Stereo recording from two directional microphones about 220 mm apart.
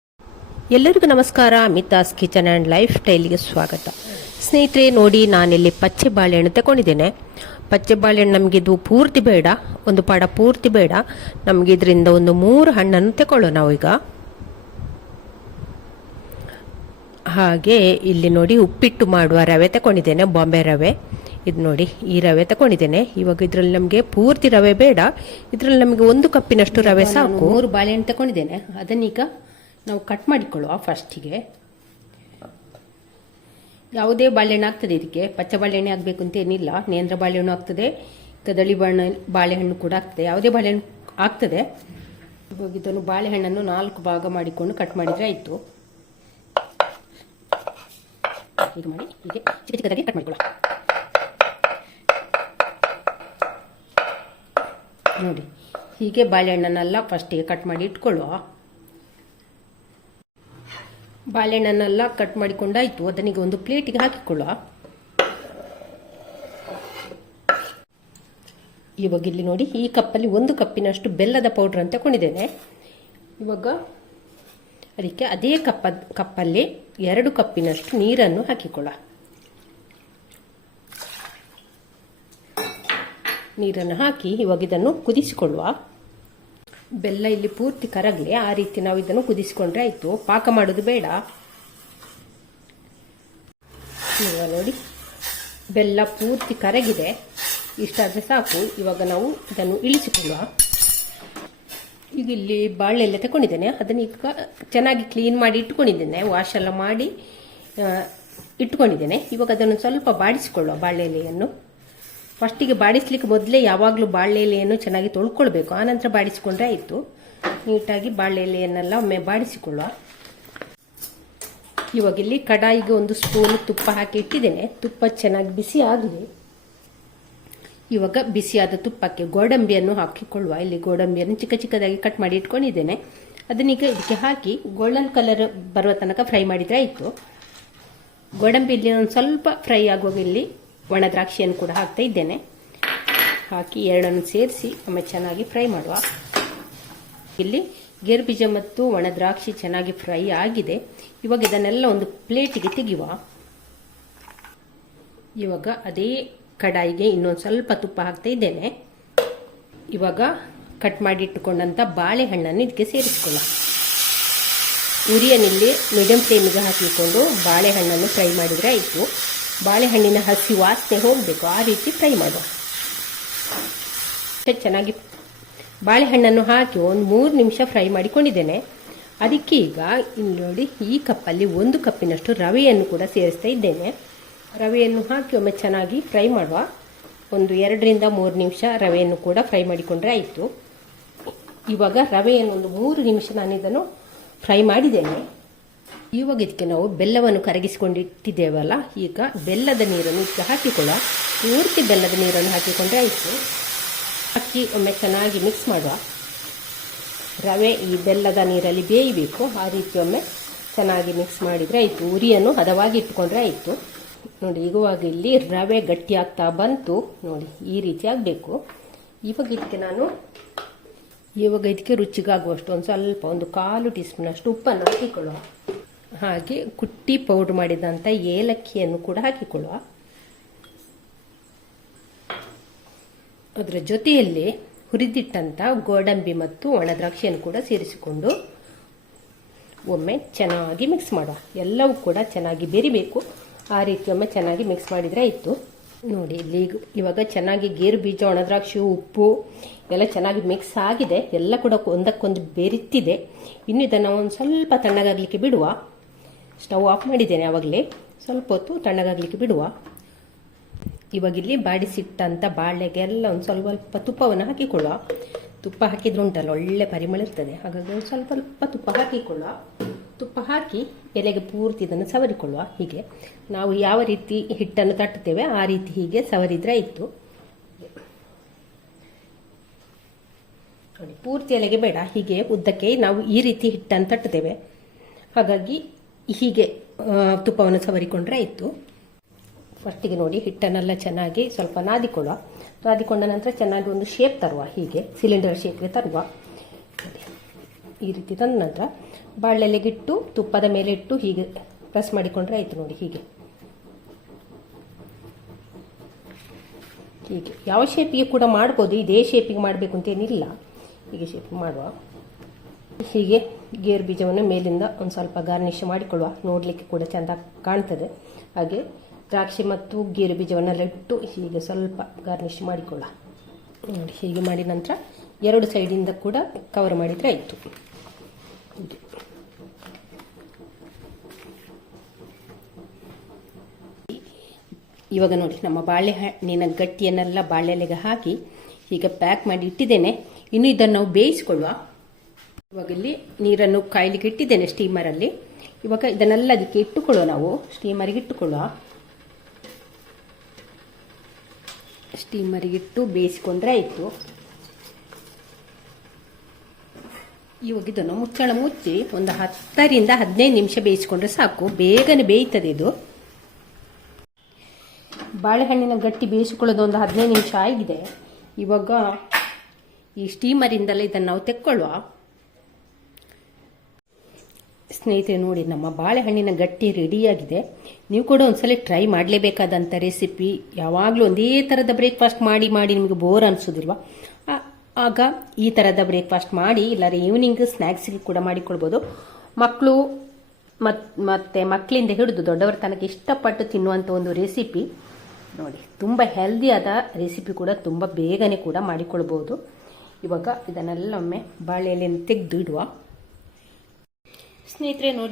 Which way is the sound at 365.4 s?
30° left (ahead or behind).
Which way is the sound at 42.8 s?
45° left (ahead or behind).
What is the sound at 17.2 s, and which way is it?
A woman's voice, 45° left (ahead or behind).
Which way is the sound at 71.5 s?
40° left (ahead or behind).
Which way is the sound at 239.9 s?
45° left (ahead or behind).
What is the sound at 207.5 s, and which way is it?
Speech, 40° left (ahead or behind).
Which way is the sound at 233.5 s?
45° left (ahead or behind).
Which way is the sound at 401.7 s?
40° left (ahead or behind).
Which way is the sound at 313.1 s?
40° left (ahead or behind).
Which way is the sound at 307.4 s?
40° left (ahead or behind).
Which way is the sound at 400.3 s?
15° left (ahead or behind).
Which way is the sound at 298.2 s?
40° left (ahead or behind).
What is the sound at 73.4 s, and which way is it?
A woman's voice, 50° left (ahead or behind).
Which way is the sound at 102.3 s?
40° left (ahead or behind).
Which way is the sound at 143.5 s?
45° left (ahead or behind).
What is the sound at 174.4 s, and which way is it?
Speech, 45° left (ahead or behind).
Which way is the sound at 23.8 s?
45° left (ahead or behind).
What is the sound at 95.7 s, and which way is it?
Speech, 45° left (ahead or behind).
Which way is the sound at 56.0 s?
40° left (ahead or behind).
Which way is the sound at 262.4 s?
40° left (ahead or behind).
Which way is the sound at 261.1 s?
40° left (ahead or behind).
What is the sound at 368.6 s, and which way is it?
A woman's voice, 40° left (ahead or behind).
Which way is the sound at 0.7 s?
40° left (ahead or behind).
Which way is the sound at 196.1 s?
40° left (ahead or behind).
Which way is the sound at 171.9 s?
45° left (ahead or behind).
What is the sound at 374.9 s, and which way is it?
A woman's voice, 40° left (ahead or behind).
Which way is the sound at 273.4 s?
35° left (ahead or behind).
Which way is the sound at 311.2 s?
30° left (ahead or behind).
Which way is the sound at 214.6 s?
40° left (ahead or behind).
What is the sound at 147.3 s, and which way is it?
A woman's voice, 45° left (ahead or behind).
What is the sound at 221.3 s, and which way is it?
A woman's voice, 45° left (ahead or behind).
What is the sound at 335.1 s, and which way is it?
A woman's voice, 40° left (ahead or behind).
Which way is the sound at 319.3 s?
40° left (ahead or behind).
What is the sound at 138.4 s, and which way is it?
A woman's voice, 45° left (ahead or behind).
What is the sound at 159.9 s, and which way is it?
A woman's voice, 45° left (ahead or behind).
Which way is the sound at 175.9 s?
45° left (ahead or behind).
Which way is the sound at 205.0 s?
40° left (ahead or behind).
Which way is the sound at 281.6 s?
45° left (ahead or behind).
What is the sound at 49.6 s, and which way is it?
A woman's voice, 45° left (ahead or behind).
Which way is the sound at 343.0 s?
45° left (ahead or behind).